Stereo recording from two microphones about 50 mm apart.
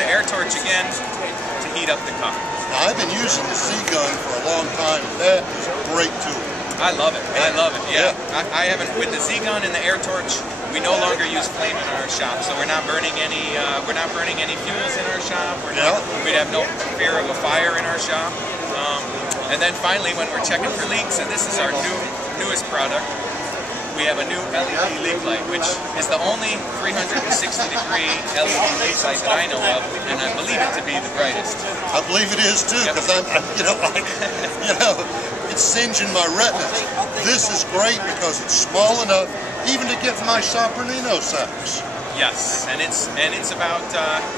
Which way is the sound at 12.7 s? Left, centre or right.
Centre.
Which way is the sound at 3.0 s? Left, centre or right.
Centre.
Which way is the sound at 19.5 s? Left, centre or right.
Centre.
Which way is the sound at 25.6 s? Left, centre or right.
Centre.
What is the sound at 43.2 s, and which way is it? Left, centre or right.
Speech, centre.